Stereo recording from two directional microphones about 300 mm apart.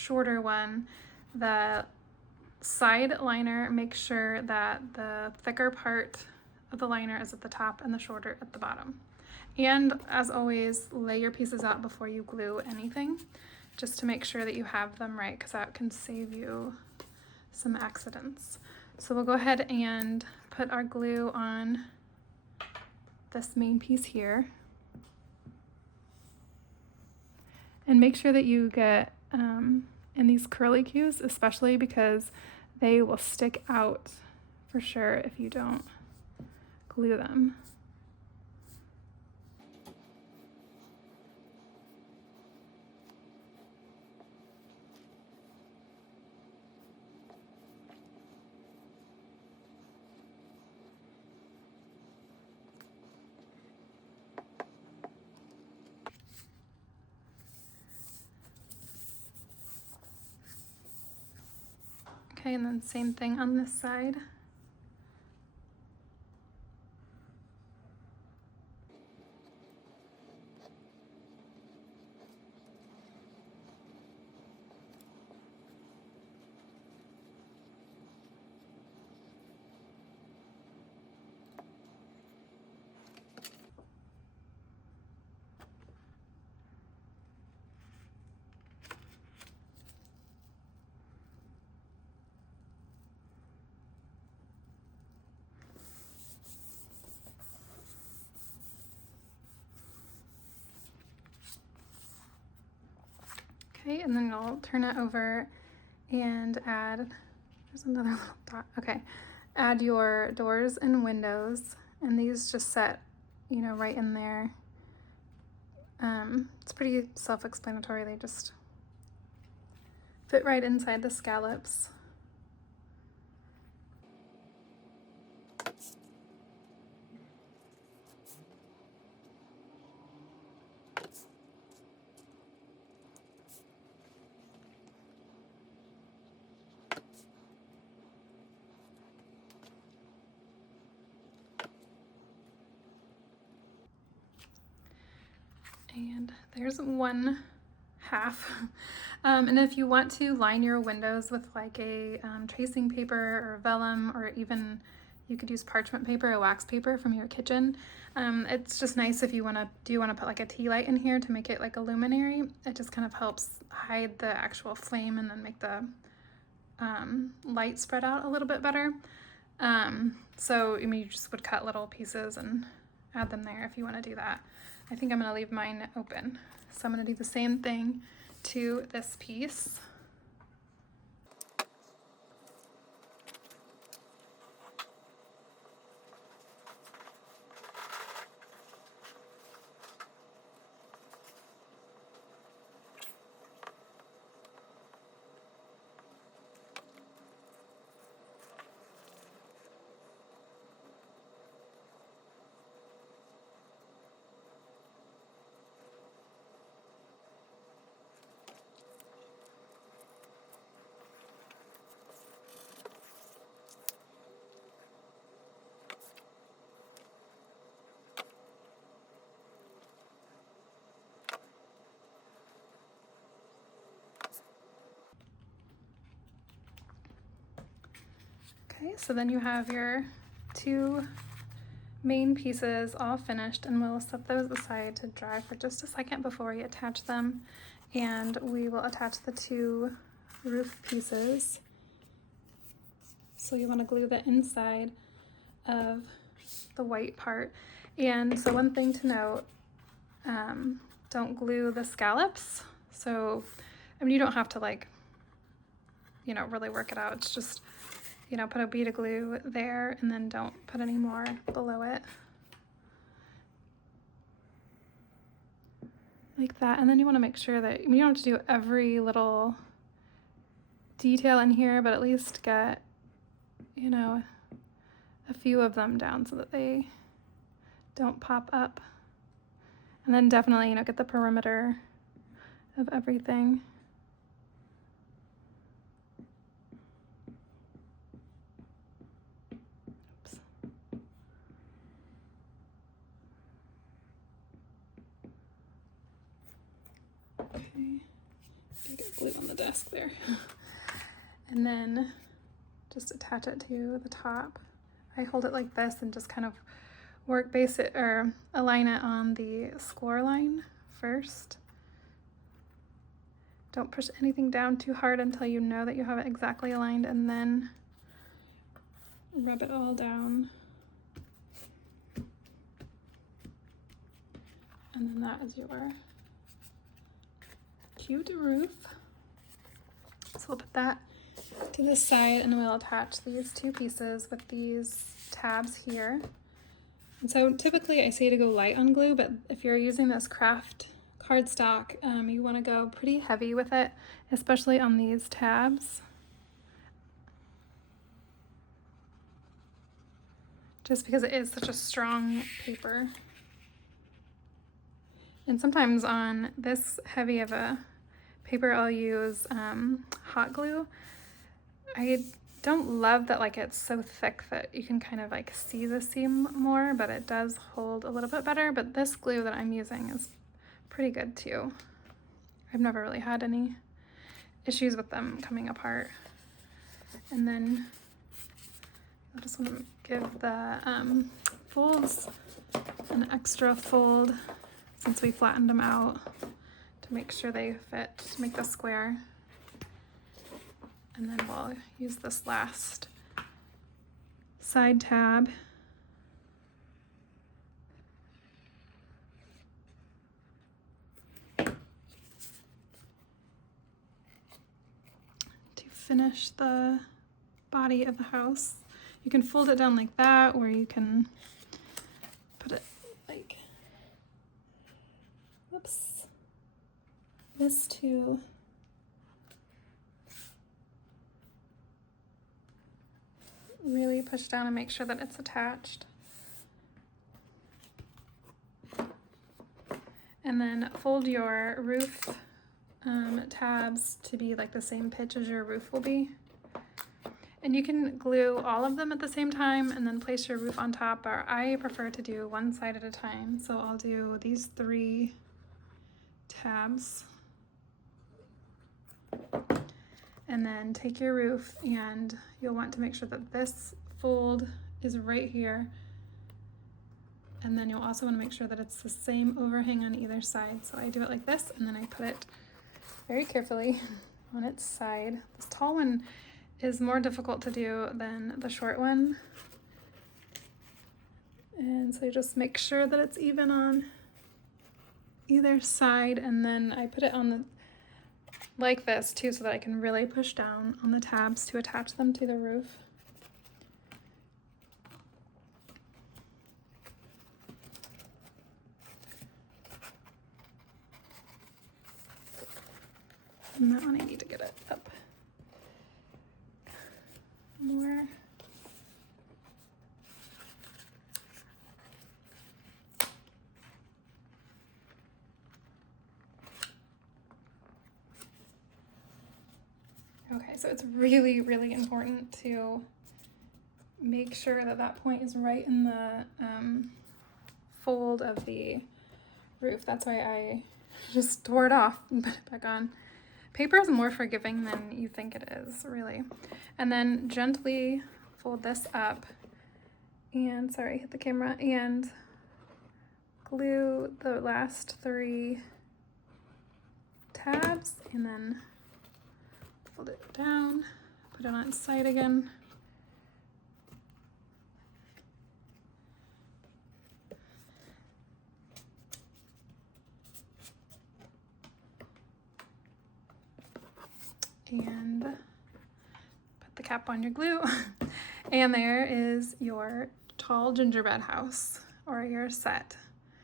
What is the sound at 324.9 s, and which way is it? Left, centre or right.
A woman's voice, centre.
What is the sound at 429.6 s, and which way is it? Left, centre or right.
A woman's voice, centre.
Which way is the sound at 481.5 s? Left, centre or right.
Centre.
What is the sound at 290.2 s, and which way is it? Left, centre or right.
Whispering, centre.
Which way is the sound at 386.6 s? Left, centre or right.
Centre.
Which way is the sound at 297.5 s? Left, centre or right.
Left.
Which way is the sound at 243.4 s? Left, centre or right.
Left.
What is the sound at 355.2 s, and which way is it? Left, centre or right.
A woman's voice, centre.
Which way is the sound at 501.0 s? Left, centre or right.
Centre.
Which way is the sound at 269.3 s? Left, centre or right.
Right.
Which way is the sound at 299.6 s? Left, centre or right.
Left.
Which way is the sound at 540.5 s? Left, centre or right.
Centre.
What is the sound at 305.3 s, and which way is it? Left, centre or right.
A woman's voice, centre.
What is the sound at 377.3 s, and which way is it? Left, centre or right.
A woman's voice, centre.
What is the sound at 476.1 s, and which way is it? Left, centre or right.
Speech, centre.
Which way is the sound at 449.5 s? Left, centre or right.
Centre.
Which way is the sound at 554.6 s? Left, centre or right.
Centre.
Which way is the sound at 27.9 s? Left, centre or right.
Right.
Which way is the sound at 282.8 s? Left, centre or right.
Centre.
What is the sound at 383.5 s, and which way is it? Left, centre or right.
Speech, right.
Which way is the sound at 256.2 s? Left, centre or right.
Centre.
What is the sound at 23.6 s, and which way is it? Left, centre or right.
Speech, right.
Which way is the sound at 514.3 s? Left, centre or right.
Right.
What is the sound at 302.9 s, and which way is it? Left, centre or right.
Speech, centre.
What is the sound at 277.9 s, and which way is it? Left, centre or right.
A woman's voice, right.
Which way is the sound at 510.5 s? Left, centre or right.
Right.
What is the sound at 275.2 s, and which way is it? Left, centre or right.
Speech, centre.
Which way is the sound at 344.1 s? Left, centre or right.
Right.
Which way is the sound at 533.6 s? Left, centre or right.
Centre.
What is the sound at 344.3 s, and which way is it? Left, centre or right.
Speech, right.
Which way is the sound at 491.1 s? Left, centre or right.
Centre.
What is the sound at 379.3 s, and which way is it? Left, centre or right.
A woman's voice, centre.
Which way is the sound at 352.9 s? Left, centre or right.
Centre.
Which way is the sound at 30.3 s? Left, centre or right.
Right.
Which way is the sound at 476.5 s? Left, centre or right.
Centre.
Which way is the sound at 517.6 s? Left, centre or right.
Centre.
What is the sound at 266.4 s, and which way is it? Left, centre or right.
Speech, right.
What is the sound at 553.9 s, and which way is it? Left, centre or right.
Chopping, centre.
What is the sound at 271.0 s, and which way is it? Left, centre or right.
Speech, centre.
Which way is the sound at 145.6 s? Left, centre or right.
Centre.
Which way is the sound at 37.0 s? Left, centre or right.
Right.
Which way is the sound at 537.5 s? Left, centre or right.
Centre.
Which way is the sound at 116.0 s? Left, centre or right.
Centre.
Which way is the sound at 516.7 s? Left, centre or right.
Right.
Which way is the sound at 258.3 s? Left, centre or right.
Centre.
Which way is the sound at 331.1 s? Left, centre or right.
Left.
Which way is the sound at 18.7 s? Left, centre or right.
Centre.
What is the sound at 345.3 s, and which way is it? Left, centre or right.
Speech, right.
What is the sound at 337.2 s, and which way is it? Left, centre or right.
A woman's voice, centre.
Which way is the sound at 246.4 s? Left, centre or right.
Centre.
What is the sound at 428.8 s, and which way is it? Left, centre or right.
Chopping, centre.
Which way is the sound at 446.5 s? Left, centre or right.
Right.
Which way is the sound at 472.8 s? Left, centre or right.
Centre.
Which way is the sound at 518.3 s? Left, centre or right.
Centre.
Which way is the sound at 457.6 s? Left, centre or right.
Centre.